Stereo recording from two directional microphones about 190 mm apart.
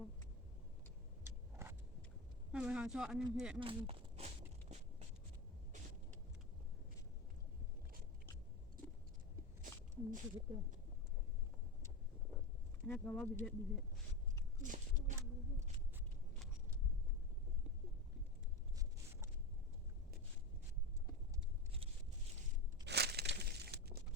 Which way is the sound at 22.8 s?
60° right (ahead or behind).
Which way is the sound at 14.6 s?
45° right (ahead or behind).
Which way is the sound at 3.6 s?
30° right (ahead or behind).